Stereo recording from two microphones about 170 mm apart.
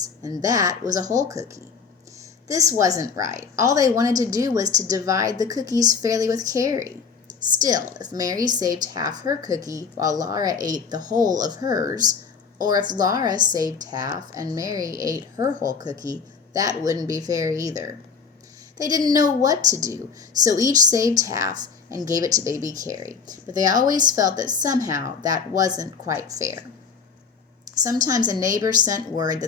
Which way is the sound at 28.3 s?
20° right (ahead or behind).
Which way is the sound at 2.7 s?
20° right (ahead or behind).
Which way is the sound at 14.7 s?
20° right (ahead or behind).